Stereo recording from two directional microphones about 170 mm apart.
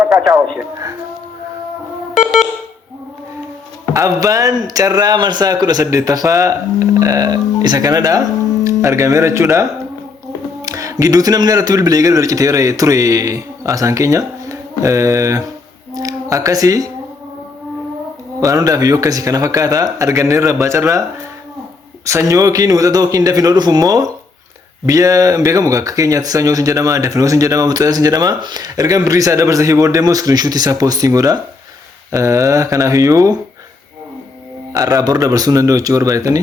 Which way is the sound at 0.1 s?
Centre (ahead or behind).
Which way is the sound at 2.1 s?
Centre (ahead or behind).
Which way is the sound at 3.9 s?
20° right (ahead or behind).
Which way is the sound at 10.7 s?
20° right (ahead or behind).